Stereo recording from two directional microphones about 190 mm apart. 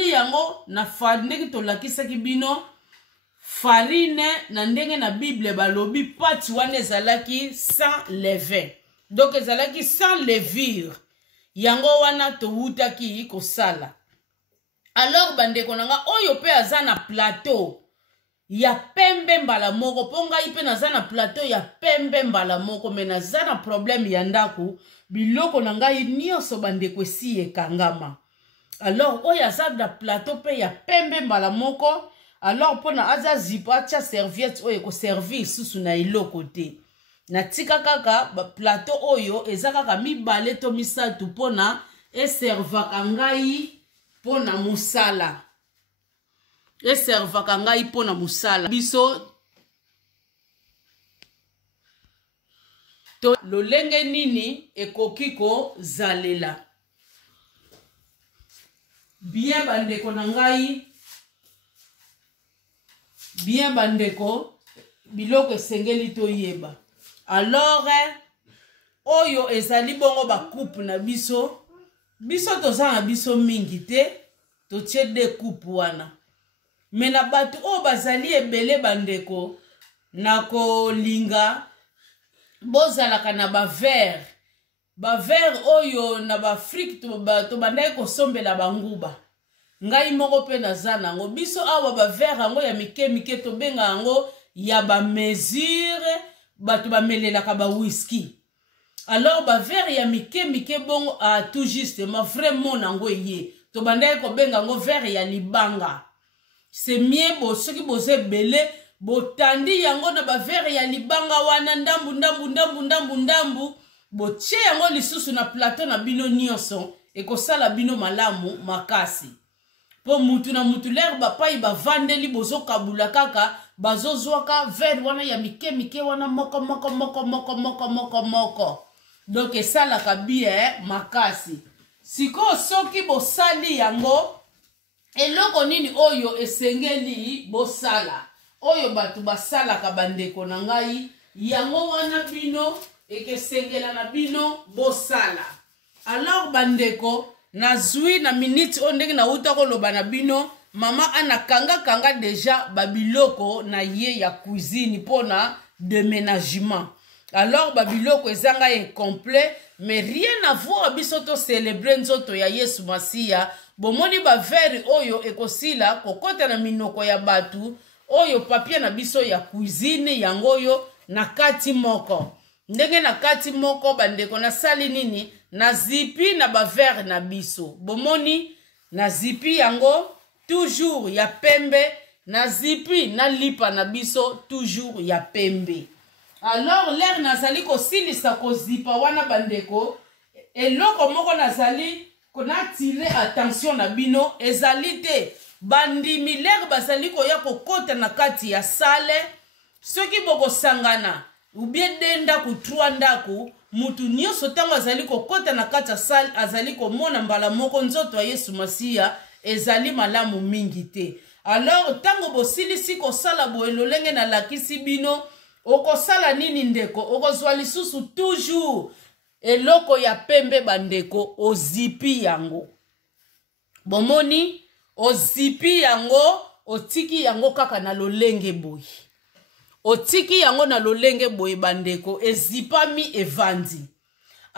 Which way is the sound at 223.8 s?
40° left (ahead or behind).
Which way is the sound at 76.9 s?
40° left (ahead or behind).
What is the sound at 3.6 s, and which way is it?
Speech, 25° left (ahead or behind).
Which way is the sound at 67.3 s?
30° left (ahead or behind).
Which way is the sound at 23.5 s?
30° left (ahead or behind).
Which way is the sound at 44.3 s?
50° left (ahead or behind).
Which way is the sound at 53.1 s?
20° left (ahead or behind).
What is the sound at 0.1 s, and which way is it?
Speech, 30° left (ahead or behind).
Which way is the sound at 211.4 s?
40° left (ahead or behind).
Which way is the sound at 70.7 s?
40° left (ahead or behind).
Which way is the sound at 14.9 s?
30° left (ahead or behind).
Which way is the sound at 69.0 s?
40° left (ahead or behind).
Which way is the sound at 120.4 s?
30° left (ahead or behind).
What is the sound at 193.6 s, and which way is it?
A woman's voice, 40° left (ahead or behind).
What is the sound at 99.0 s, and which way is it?
Speech, 35° left (ahead or behind).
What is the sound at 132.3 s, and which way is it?
Speech, 30° left (ahead or behind).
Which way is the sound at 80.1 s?
35° left (ahead or behind).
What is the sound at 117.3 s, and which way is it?
Speech, 30° left (ahead or behind).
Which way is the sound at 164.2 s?
45° left (ahead or behind).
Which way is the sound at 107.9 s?
30° left (ahead or behind).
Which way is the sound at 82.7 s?
35° left (ahead or behind).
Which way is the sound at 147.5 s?
40° left (ahead or behind).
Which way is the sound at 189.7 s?
40° left (ahead or behind).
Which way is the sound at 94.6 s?
35° left (ahead or behind).